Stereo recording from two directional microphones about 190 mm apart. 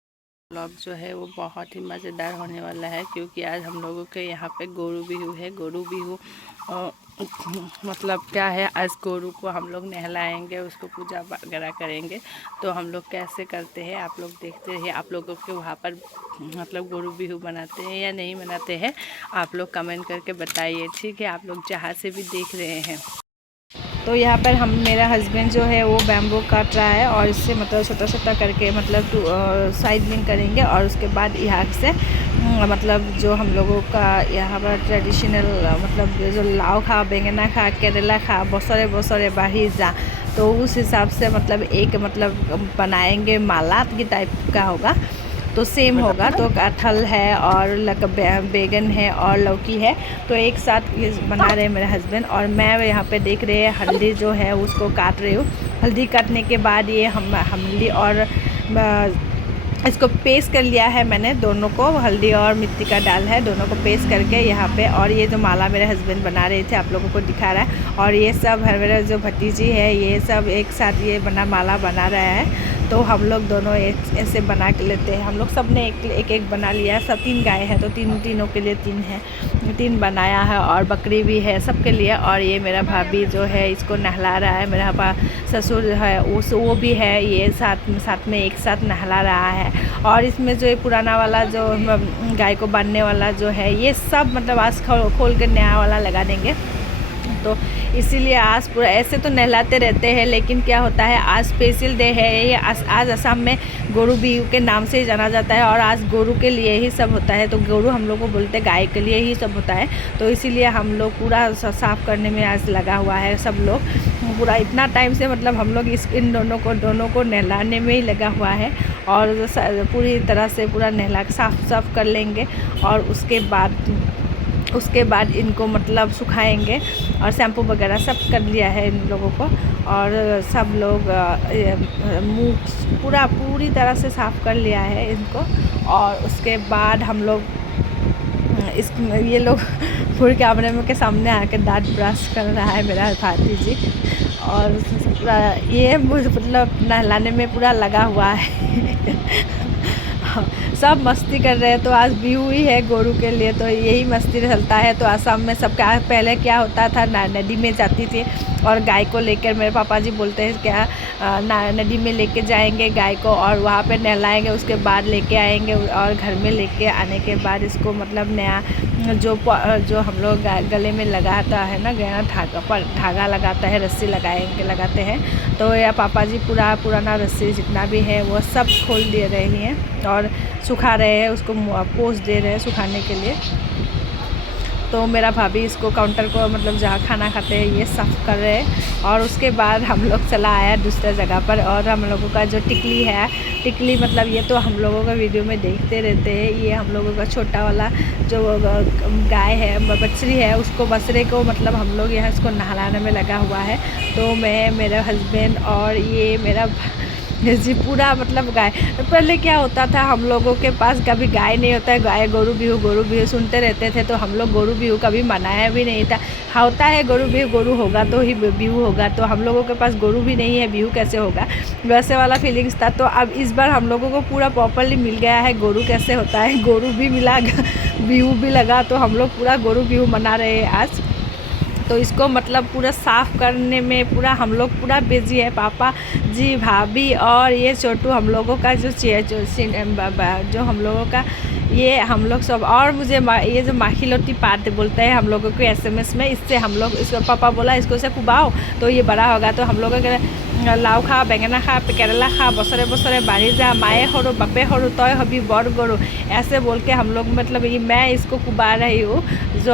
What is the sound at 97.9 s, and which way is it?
Speech, 10° left (ahead or behind).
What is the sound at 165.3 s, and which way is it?
Speech, 10° left (ahead or behind).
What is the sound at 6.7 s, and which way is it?
Speech, 15° right (ahead or behind).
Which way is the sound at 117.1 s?
10° left (ahead or behind).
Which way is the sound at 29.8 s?
15° left (ahead or behind).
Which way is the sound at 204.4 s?
10° left (ahead or behind).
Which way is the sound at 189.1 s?
10° left (ahead or behind).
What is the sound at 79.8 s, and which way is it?
Speech, 10° left (ahead or behind).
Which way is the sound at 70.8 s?
15° left (ahead or behind).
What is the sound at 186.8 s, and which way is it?
Speech, 10° left (ahead or behind).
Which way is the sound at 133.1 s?
10° left (ahead or behind).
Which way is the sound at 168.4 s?
10° left (ahead or behind).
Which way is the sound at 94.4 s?
10° left (ahead or behind).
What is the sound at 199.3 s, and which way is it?
Speech, 10° left (ahead or behind).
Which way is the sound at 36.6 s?
15° left (ahead or behind).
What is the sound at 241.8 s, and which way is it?
Speech, 10° left (ahead or behind).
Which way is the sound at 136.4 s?
10° left (ahead or behind).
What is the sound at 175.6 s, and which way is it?
Speech, 5° left (ahead or behind).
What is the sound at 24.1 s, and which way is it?
Speech, 20° left (ahead or behind).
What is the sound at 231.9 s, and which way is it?
Speech, 10° left (ahead or behind).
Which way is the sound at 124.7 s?
10° left (ahead or behind).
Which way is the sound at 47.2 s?
15° left (ahead or behind).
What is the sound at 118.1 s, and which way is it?
Speech, 10° left (ahead or behind).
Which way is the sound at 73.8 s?
15° left (ahead or behind).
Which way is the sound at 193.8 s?
10° left (ahead or behind).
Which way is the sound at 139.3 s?
10° left (ahead or behind).